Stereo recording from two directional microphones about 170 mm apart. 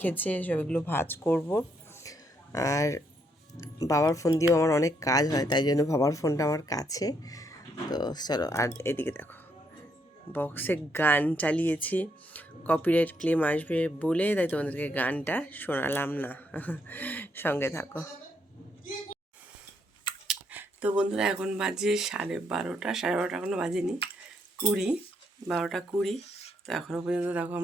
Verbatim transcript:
রেখেছে, সবগুলো ভাজ করব। আর বাবার ফোন দিয়েও আমার অনেক কাজ হয়, তাই জন্য বাবার ফোনটা আমার কাছে। তো চলো, আর এদিকে দেখো বক্সে গান চালিয়েছি, কপিরাইট ক্লেম আসবে বলে, তাই তোমাদেরকে গানটা শোনালাম না। সঙ্গে থাকো। তো বন্ধুরা, এখন বাজে সাড়ে বারোটা সাড়ে বারোটা এখনও বাজেনি, কুড়ি বারোটা কুড়ি। তো এখনও পর্যন্ত দেখো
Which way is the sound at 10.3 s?
10° left (ahead or behind).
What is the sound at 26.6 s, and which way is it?
Speech, centre (ahead or behind).